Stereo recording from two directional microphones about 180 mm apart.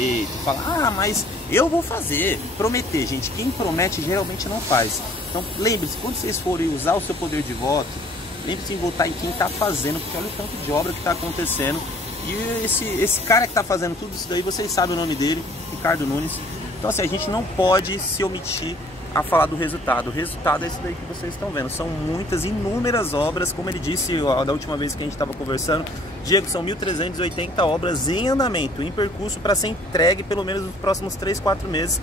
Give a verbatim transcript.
Ele fala, ah, mas eu vou fazer. Prometer, gente, quem promete geralmente não faz. Então lembre-se, quando vocês forem usar o seu poder de voto, lembre-se em votar em quem está fazendo, porque olha o tanto de obra que está acontecendo. E esse, esse cara que está fazendo tudo isso daí, vocês sabem o nome dele, Ricardo Nunes. Então assim, a gente não pode se omitir a falar do resultado. O resultado é esse daí que vocês estão vendo. São muitas, inúmeras obras, como ele disse ó, da última vez que a gente estava conversando. Diego, são mil trezentas e oitenta obras em andamento, em percurso para ser entregue pelo menos nos próximos três, quatro meses.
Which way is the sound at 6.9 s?
15° left (ahead or behind).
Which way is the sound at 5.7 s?
20° left (ahead or behind).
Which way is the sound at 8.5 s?
20° left (ahead or behind).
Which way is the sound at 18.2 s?
20° left (ahead or behind).